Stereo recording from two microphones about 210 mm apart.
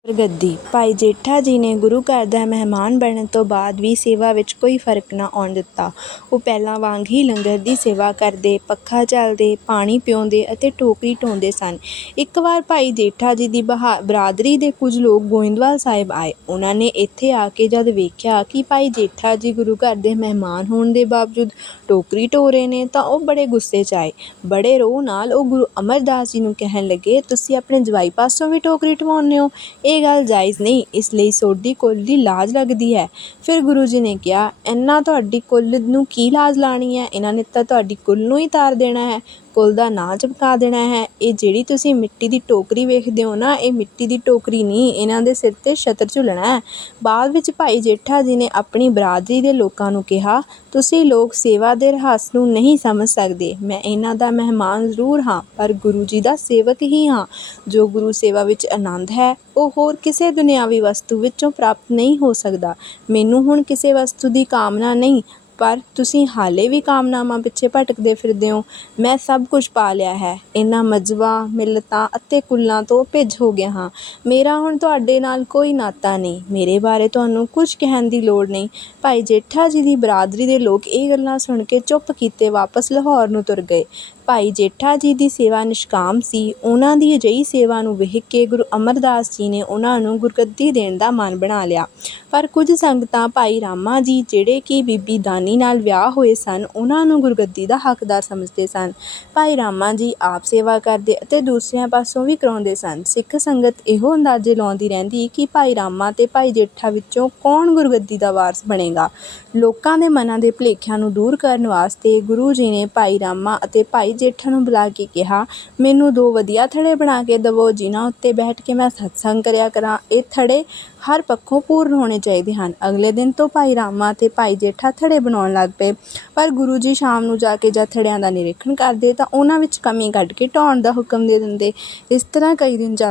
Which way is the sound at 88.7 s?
20° left (ahead or behind).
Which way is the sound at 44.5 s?
20° left (ahead or behind).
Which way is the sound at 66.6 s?
20° left (ahead or behind).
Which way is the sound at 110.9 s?
15° left (ahead or behind).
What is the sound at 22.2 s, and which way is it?
Speech, 20° left (ahead or behind).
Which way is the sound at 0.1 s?
25° left (ahead or behind).